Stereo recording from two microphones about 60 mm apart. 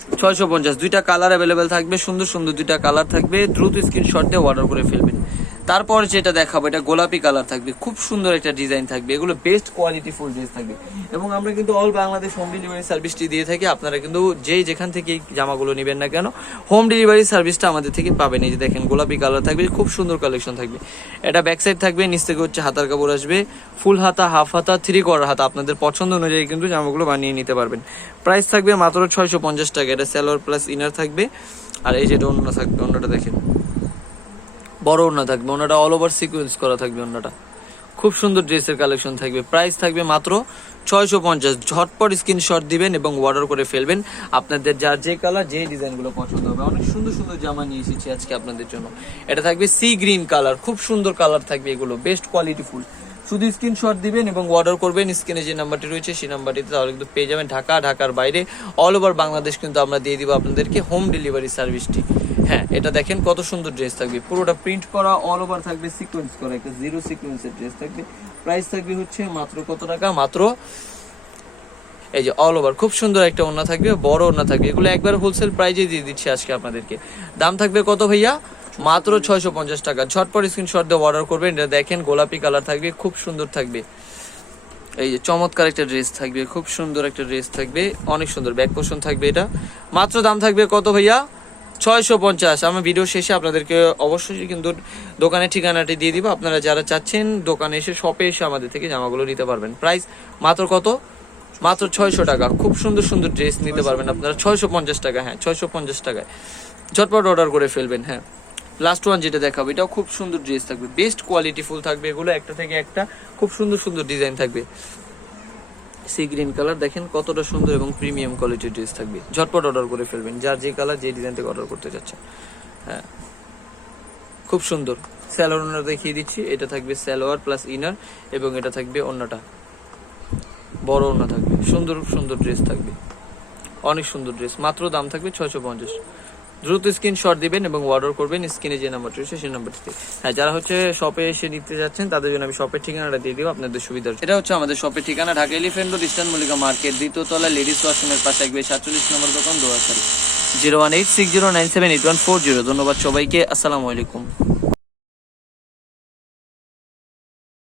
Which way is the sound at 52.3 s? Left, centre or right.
Right.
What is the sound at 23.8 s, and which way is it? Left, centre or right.
Speech, right.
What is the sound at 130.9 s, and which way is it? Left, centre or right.
Speech, centre.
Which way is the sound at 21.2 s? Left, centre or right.
Right.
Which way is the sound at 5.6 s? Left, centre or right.
Centre.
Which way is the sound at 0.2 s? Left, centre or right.
Right.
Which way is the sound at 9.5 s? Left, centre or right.
Right.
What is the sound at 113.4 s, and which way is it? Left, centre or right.
Speech, right.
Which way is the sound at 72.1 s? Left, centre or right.
Centre.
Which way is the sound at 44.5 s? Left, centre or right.
Right.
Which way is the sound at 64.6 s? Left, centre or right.
Right.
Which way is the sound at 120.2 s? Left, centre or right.
Right.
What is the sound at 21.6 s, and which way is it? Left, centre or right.
Speech, centre.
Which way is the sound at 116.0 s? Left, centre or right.
Centre.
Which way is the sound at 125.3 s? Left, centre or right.
Right.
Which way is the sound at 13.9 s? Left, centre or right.
Centre.